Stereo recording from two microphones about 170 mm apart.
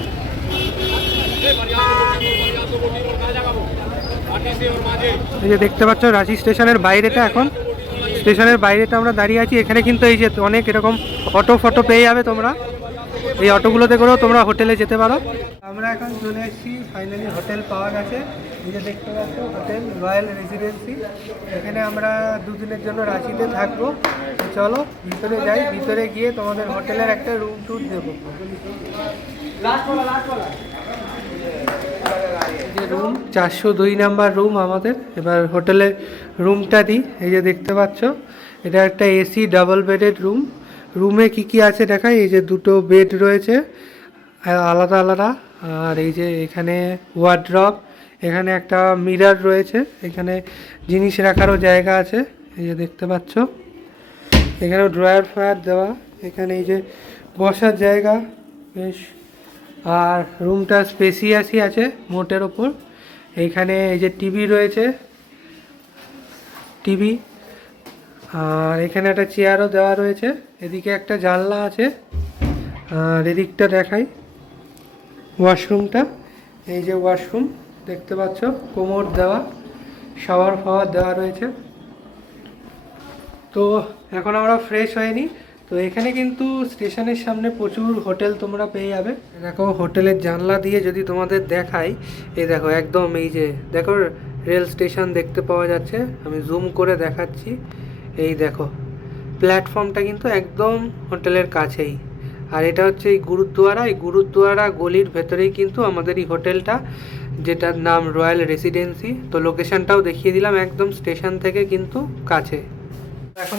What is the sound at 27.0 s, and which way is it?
A woman's voice, 30° right (ahead or behind).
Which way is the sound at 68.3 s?
10° right (ahead or behind).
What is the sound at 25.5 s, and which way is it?
A woman's voice, 20° right (ahead or behind).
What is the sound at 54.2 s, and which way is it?
Speech, 15° right (ahead or behind).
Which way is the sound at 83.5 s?
Centre (ahead or behind).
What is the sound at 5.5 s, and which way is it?
Speech, centre (ahead or behind).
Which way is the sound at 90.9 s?
Centre (ahead or behind).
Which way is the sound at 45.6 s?
Centre (ahead or behind).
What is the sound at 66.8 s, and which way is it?
Speech, 5° right (ahead or behind).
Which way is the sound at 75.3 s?
5° left (ahead or behind).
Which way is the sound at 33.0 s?
Centre (ahead or behind).